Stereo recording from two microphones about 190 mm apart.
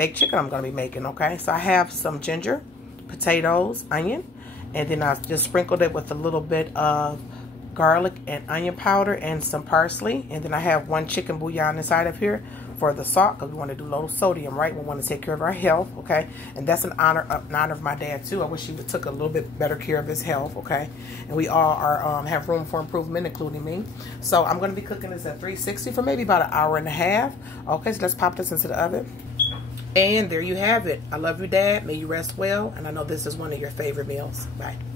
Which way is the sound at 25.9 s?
15° left (ahead or behind).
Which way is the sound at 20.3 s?
15° left (ahead or behind).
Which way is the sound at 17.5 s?
5° left (ahead or behind).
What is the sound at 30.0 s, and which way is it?
Speech, 15° right (ahead or behind).